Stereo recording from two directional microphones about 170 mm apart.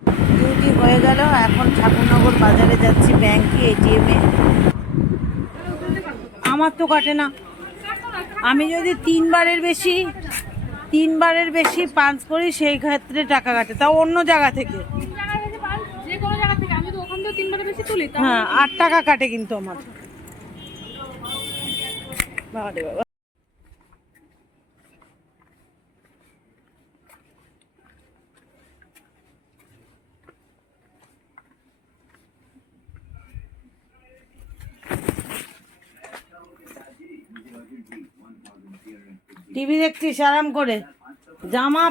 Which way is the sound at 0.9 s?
20° left (ahead or behind).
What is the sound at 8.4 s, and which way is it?
Speech, centre (ahead or behind).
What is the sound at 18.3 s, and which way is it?
Speech, 5° left (ahead or behind).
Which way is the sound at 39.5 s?
Centre (ahead or behind).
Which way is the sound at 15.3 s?
10° left (ahead or behind).